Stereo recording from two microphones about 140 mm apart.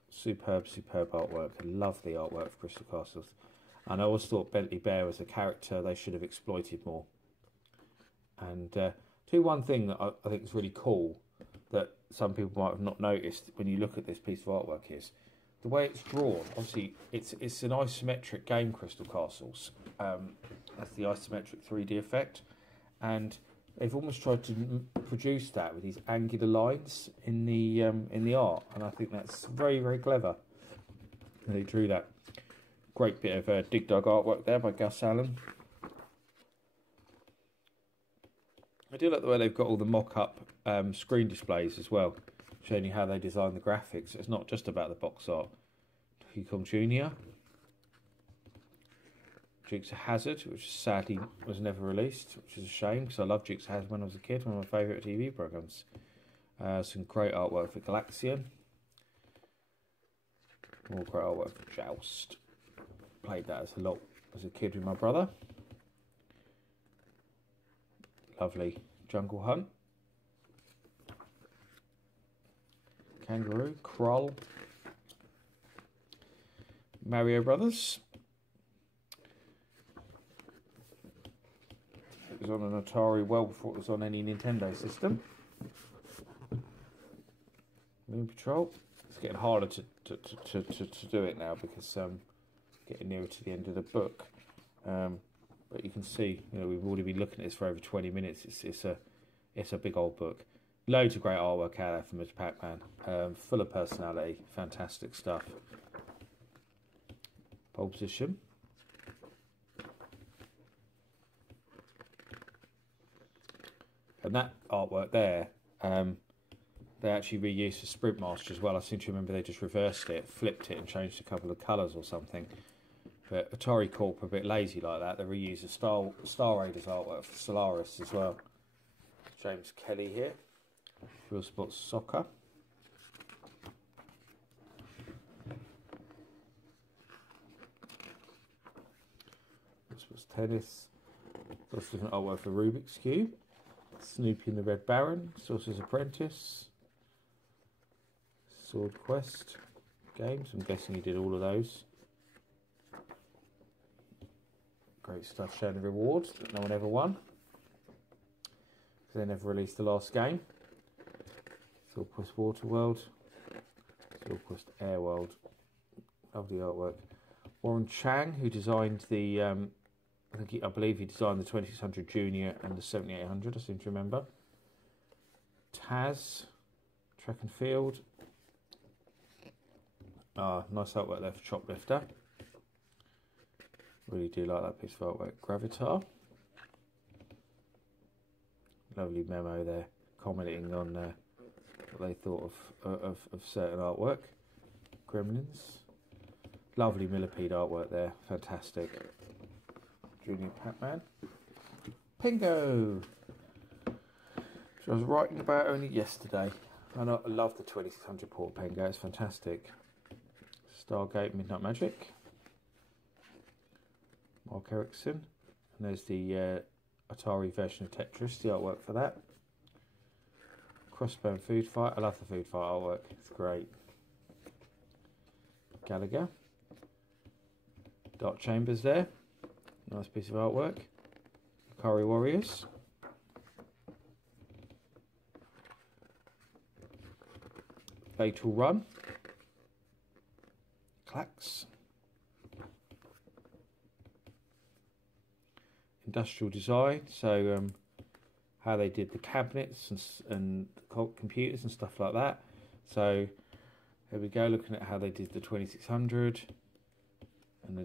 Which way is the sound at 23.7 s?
20° right (ahead or behind).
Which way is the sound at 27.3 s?
15° right (ahead or behind).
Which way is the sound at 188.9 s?
10° right (ahead or behind).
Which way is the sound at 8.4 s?
15° right (ahead or behind).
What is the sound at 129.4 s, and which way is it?
Speech, 25° right (ahead or behind).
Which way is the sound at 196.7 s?
15° right (ahead or behind).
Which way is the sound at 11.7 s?
15° right (ahead or behind).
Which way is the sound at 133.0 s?
20° left (ahead or behind).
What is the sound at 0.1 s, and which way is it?
Speech, 15° right (ahead or behind).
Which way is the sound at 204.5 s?
10° right (ahead or behind).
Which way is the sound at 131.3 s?
10° right (ahead or behind).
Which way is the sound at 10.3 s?
35° right (ahead or behind).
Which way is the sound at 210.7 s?
10° right (ahead or behind).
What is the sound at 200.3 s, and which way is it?
Speech, 30° right (ahead or behind).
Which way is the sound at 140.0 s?
25° right (ahead or behind).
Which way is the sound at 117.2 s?
10° right (ahead or behind).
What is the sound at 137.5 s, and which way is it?
Crumpling, 20° left (ahead or behind).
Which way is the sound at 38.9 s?
5° right (ahead or behind).